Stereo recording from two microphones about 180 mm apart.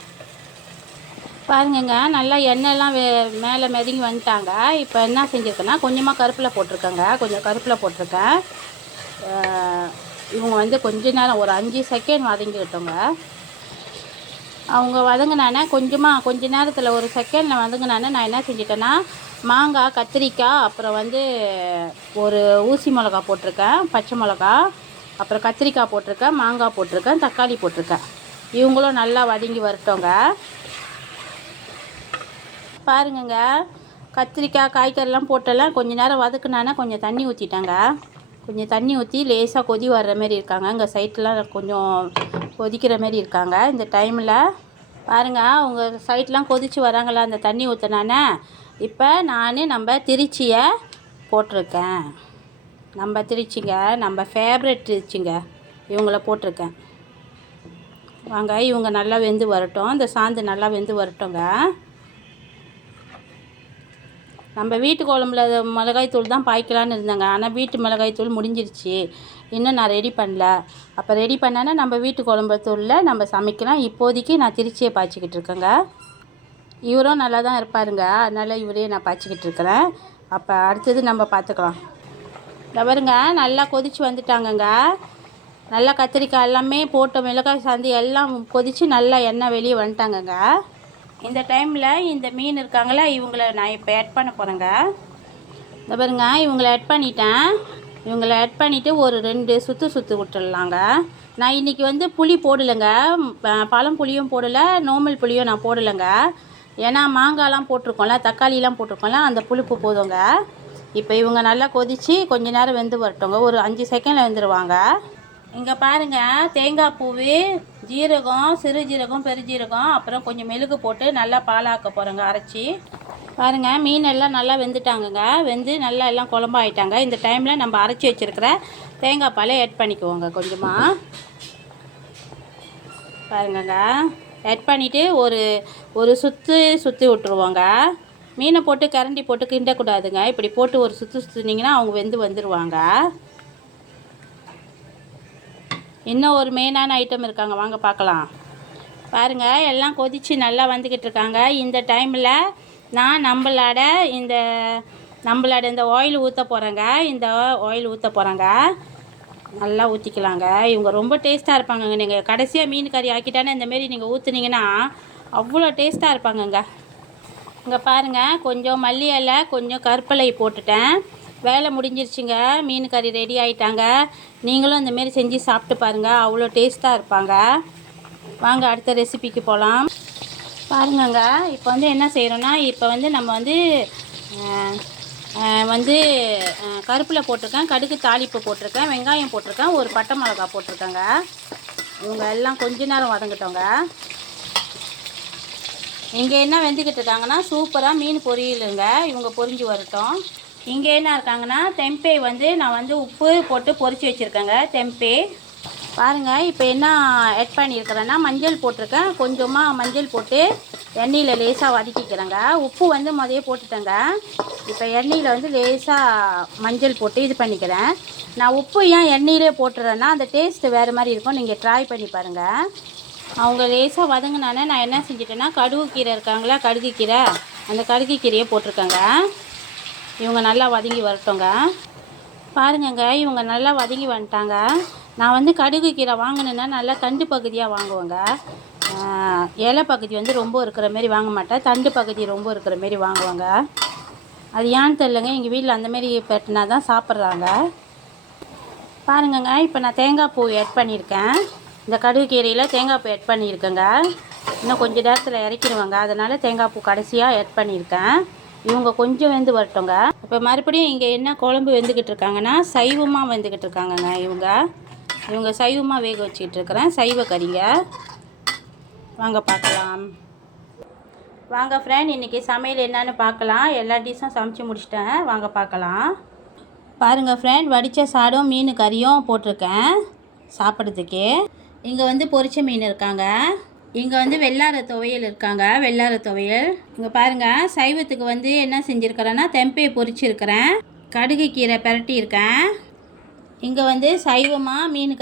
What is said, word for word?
பாருங்கங்க, நல்லா எண்ணெய்லாம் வே மேலே மிதங்கி வந்துட்டாங்க. இப்போ என்ன செஞ்சுருக்கேன்னா கொஞ்சமாக கருப்பில் போட்டிருக்கேங்க. கொஞ்சம் கருப்பில் போட்டிருக்கேன். இவங்க வந்து கொஞ்ச நேரம் ஒரு அஞ்சு செகண்ட் வதங்கிக்கிட்டோங்க. அவங்க வதங்கினானே கொஞ்சமாக கொஞ்ச நேரத்தில் ஒரு செகண்டில் வதங்கினானே நான் என்ன செஞ்சிட்டேன்னா மாங்காய், கத்திரிக்காய், அப்புறம் வந்து ஒரு ஊசி மிளகா போட்டிருக்கேன், பச்சை மிளகா, அப்புறம் கத்திரிக்காய் போட்டிருக்கேன், மாங்காய் போட்டிருக்கேன், தக்காளி போட்டிருக்கேன். இவங்களும் நல்லா வதங்கி வரட்டோங்க. பாருங்கங்க, கத்திரிக்காய் காய்கறிலாம் போட்டெல்லாம் கொஞ்சம் நேரம் வதக்குனானே கொஞ்சம் தண்ணி ஊற்றிட்டாங்க. கொஞ்சம் தண்ணி ஊற்றி லேசாக கொதி வர்ற மாரி இருக்காங்க. இங்கே சைட்லாம் கொஞ்சம் கொதிக்கிற மாரி இருக்காங்க. இந்த டைமில் பாருங்கள், அவங்க சைட்லாம் கொதித்து வராங்களா அந்த தண்ணி ஊற்றினானே. இப்போ நான் நம்ம திருச்சியை போட்டிருக்கேன். நம்ம திருச்சிங்க, நம்ம ஃபேவரட் திருச்சிங்க, இவங்கள போட்டிருக்கேன். வாங்க, இவங்க நல்லா வெந்து வரட்டும். இந்த சாந்து நல்லா வெந்து வரட்டுங்க. நம்ம வீட்டு குழம்புல மிளகாய்த்தூள் தான் பாய்க்கலான்னு இருந்தாங்க. ஆனால் வீட்டு மிளகாய்த்தூள் முடிஞ்சிருச்சு, இன்னும் நான் ரெடி பண்ணல. அப்போ ரெடி பண்ணேன்னா நம்ம வீட்டு குழம்பு தூளில் நம்ம சமைக்கலாம். இப்போதைக்கு நான் திருச்சியை பாய்ச்சிக்கிட்டு இருக்கேங்க. இவரும் நல்லா தான் இருப்பாருங்க, அதனால் இவரே நான் பாய்ச்சிக்கிட்டு இருக்கிறேன். அப்போ அடுத்தது நம்ம பார்த்துக்கலாம். தவறுங்க, நல்லா கொதித்து வந்துட்டாங்கங்க. நல்லா கத்திரிக்காய் எல்லாமே போட்ட மிளகாய் சாந்து எல்லாம் கொதித்து நல்லா எண்ணெய் வெளியே வந்துட்டாங்கங்க. இந்த டைமில் இந்த மீன் இருக்காங்களா, இவங்கள நான் இப்போ ஆட் பண்ண போகிறேங்க. இந்த பாருங்க, இவங்கள ஆட் பண்ணிட்டேன். இவங்கள ஆட் பண்ணிவிட்டு ஒரு ரெண்டு சுற்று சுற்று விட்டுடலாங்க. நான் இன்றைக்கி வந்து புளி போடலைங்க, பழம் புளியும் போடலை, நார்மல் புளியும் நான் போடலைங்க. ஏன்னா மாங்காய்லாம் போட்டிருக்கோம்ல, தக்காளிலாம் போட்டிருக்கோம்ல, அந்த புளிப்பு போதுங்க. இப்போ இவங்க நல்லா கொதித்து கொஞ்ச நேரம் வெந்து வரட்டுங்க. ஒரு அஞ்சு செகண்டில் வெந்துடுவாங்க. இங்கே பாருங்கள், தேங்காய் பூவு, ஜீரகம், சிறு ஜீரகம், பெருஜீரகம், அப்புறம் கொஞ்சம் மெழுகு போட்டு நல்லா பாலாக்க போகிறோங்க அரைச்சி. பாருங்கள், மீன் எல்லாம் நல்லா வெந்துட்டாங்கங்க. வெந்து நல்லா எல்லாம் குழம்பாயிட்டாங்க. இந்த டைமில் நம்ம அரைச்சி வச்சுருக்கிற தேங்காய் பாலை ஆட் பண்ணிக்குவோங்க கொஞ்சமாக. பாருங்கங்க, ஆட் பண்ணிவிட்டு ஒரு ஒரு சுற்று சுற்றி விட்டுருவோங்க. மீனை போட்டு கரண்டி போட்டு கிண்டக்கூடாதுங்க. இப்படி போட்டு ஒரு சுற்று சுற்றினீங்கன்னா அவங்க வெந்து வந்துடுவாங்க. இன்னும் ஒரு மெயினான ஐட்டம் இருக்காங்க, வாங்க பார்க்கலாம். பாருங்கள், எல்லாம் கொதித்து நல்லா வந்துக்கிட்டு இருக்காங்க. இந்த டைமில் நான் நம்மளோட இந்த நம்மளோட இந்த ஆயில் ஊற்ற போகிறேங்க. இந்த ஆயில் ஊற்ற போகிறேங்க. நல்லா ஊற்றிக்கலாங்க. இவங்க ரொம்ப டேஸ்ட்டாக இருப்பாங்கங்க. நீங்கள் கடைசியாக மீன் கறி ஆக்கிட்டானே இந்தமாரி நீங்கள் ஊற்றுனீங்கன்னா அவ்வளோ டேஸ்ட்டாக இருப்பாங்கங்க. இங்கே பாருங்கள், கொஞ்சம் மல்லி இலை, கொஞ்சம் கருப்பலை போட்டுட்டேன். வேலை முடிஞ்சிருச்சுங்க. மீன் கறி ரெடி ஆகிட்டாங்க. நீங்களும் இந்தமாரி செஞ்சு சாப்பிட்டு பாருங்கள், அவ்வளோ டேஸ்ட்டாக இருப்பாங்க. வாங்க அடுத்த ரெசிபிக்கு போகலாம். பாருங்கங்க, இப்போ வந்து என்ன செய்கிறோன்னா, இப்போ வந்து நம்ம வந்து வந்து கருப்பில் போட்டிருக்கேன், கடுகு தாளிப்பு போட்டிருக்கேன், வெங்காயம் போட்டிருக்கேன், ஒரு பட்டை மிளகா போட்டிருக்கேங்க. இவங்க எல்லாம் கொஞ்ச நேரம் வதங்கிட்டோங்க. இங்கே என்ன வெந்துக்கிட்டு இருக்காங்கன்னா சூப்பராக மீன் பொரியலுங்க. இவங்க பொரிஞ்சு வரட்டும். இங்கே என்ன இருக்காங்கன்னா தெம்பே வந்து நான் வந்து உப்பு போட்டு பொரிச்சு வச்சுருக்கேங்க. தெம்பே பாருங்கள், இப்போ என்ன ஆட் பண்ணியிருக்கிறேன்னா மஞ்சள் போட்டிருக்கேன். கொஞ்சமாக மஞ்சள் போட்டு எண்ணெயில் லேசாக வதக்கிக்கிறேங்க. உப்பு வந்து முதல்ல போட்டுட்டேங்க. இப்போ எண்ணெயில் வந்து லேசாக மஞ்சள் போட்டு இது பண்ணிக்கிறேன். நான் உப்பு ஏன் எண்ணெயிலே போட்டுறேன்னா அந்த டேஸ்ட்டு வேறு மாதிரி இருக்கும். நீங்கள் ட்ரை பண்ணி பாருங்கள். அவங்க லேசாக வதங்கினானே நான் என்ன செஞ்சிட்டேன்னா கடுகு கீரை இருக்காங்களா, கடுகு கீரை, அந்த கடுகு கீரையை போட்டிருக்கேங்க. இவங்க நல்லா வதங்கி வரட்டுங்க. பாருங்கங்க, இவங்க நல்லா வதங்கி வந்துட்டாங்க. நான் வந்து கடுகு கீரை வாங்கினேன்னா நல்லா தண்டு பகுதியாக வாங்குவேங்க. இலை பகுதி வந்து ரொம்ப இருக்கிற மாரி வாங்க மாட்டேன், தண்டு பகுதி ரொம்ப இருக்கிற மாரி வாங்குவாங்க. அது ஏன்னு தெரிலங்க, எங்கள் வீட்டில் அந்தமாரி பெட்டினா தான் சாப்பிட்றாங்க. பாருங்கங்க, இப்போ நான் தேங்காய் பூ ஆட் பண்ணியிருக்கேன். இந்த கடுகு கீரையில் தேங்காய் பூ ஆட் பண்ணியிருக்கேங்க. இன்னும் கொஞ்சம் நேரத்தில் இறக்கிடுவாங்க, அதனால் தேங்காய் பூ கடைசியாக ஆட் பண்ணியிருக்கேன். இவங்க கொஞ்சம் வெந்து வரட்டுங்க. இப்போ மறுபடியும் இங்கே என்ன குழம்பு வெந்துக்கிட்டு இருக்காங்கன்னா சைவமாக வெந்துக்கிட்டு இருக்காங்கங்க. இவங்க இவங்க சைவமாக வேக வச்சுக்கிட்டு இருக்கிறேன், சைவ கறிங்க. வாங்க பார்க்கலாம். வாங்க ஃப்ரெண்ட், இன்றைக்கி சமையல் என்னன்னு பார்க்கலாம். எல்லா டிஷ்ஷும் சமைச்சு முடிச்சிட்டேன், வாங்க பார்க்கலாம். பாருங்கள் ஃப்ரெண்ட், வடித்த சாதம் மீன் கறியும் போட்டிருக்கேன் சாப்பிட்றதுக்கே. இங்கே வந்து பொரிச்ச மீன் இருக்காங்க. இங்கே வந்து வெள்ளார துவையல் இருக்காங்க, வெள்ளார துவையல். இங்கே பாருங்கள், சைவத்துக்கு வந்து என்ன செஞ்சுருக்கிறேன்னா தெம்பையை பொரிச்சிருக்கிறேன், கடுகு கீரை பரட்டி இருக்கேன். இங்கே வந்து சைவமாக மீன்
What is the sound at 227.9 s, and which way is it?
A woman's voice, 35° right (ahead or behind).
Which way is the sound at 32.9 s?
30° right (ahead or behind).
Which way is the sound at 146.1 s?
35° right (ahead or behind).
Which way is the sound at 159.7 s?
35° right (ahead or behind).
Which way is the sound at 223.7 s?
45° right (ahead or behind).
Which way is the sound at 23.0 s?
30° right (ahead or behind).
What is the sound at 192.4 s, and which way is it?
Speech, 30° right (ahead or behind).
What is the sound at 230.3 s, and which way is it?
A woman's voice, 35° right (ahead or behind).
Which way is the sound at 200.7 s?
30° right (ahead or behind).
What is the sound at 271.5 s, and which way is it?
A woman's voice, 20° right (ahead or behind).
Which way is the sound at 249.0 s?
30° right (ahead or behind).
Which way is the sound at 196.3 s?
35° right (ahead or behind).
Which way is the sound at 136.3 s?
30° right (ahead or behind).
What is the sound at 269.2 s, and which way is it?
A woman's voice, 40° right (ahead or behind).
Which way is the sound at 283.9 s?
50° right (ahead or behind).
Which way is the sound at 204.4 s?
30° right (ahead or behind).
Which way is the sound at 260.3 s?
40° right (ahead or behind).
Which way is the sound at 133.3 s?
35° right (ahead or behind).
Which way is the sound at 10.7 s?
25° right (ahead or behind).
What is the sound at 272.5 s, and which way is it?
A woman's voice, 15° right (ahead or behind).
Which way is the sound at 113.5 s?
25° right (ahead or behind).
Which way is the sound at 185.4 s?
35° right (ahead or behind).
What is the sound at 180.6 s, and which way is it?
Speech, 50° right (ahead or behind).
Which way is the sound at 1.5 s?
30° right (ahead or behind).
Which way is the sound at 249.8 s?
30° right (ahead or behind).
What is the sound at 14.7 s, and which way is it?
Speech, 30° right (ahead or behind).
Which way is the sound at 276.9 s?
30° right (ahead or behind).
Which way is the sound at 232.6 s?
35° right (ahead or behind).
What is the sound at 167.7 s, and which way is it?
A woman's voice, 45° right (ahead or behind).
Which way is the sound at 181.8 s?
45° right (ahead or behind).